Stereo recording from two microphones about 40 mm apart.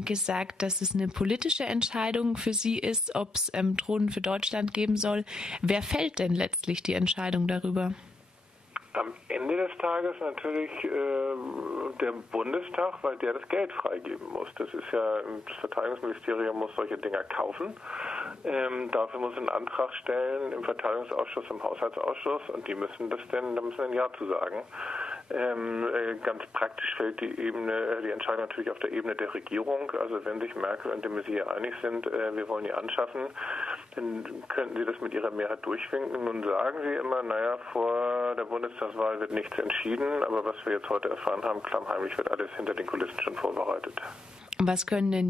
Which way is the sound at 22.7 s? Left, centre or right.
Right.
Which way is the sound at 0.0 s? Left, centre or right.
Centre.